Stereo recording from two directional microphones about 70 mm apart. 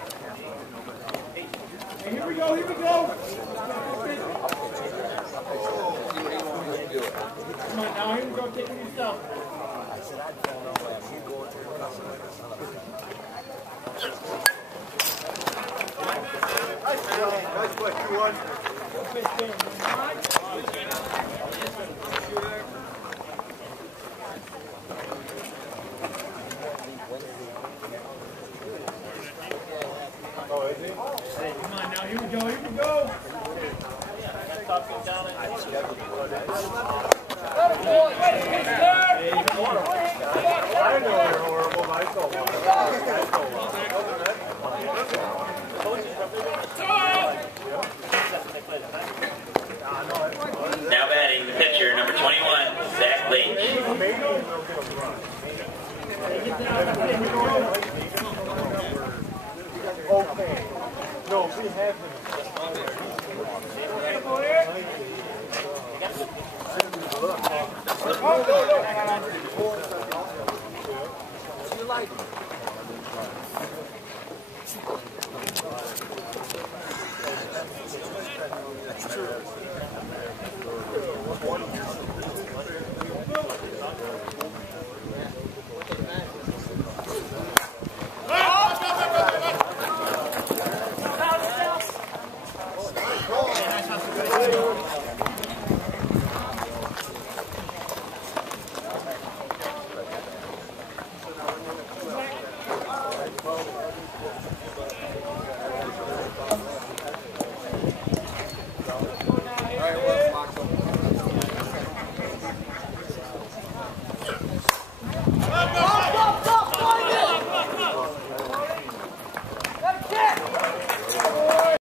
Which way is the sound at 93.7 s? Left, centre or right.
Left.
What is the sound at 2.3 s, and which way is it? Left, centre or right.
Speech, left.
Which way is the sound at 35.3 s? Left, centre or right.
Left.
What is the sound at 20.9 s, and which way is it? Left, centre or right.
Run, centre.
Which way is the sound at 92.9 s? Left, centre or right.
Right.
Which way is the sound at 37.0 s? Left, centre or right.
Centre.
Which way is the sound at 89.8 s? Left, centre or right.
Right.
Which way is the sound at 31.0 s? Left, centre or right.
Left.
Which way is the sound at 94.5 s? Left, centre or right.
Right.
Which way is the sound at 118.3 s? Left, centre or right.
Centre.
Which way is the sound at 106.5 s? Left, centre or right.
Right.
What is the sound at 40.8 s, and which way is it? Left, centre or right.
Speech, right.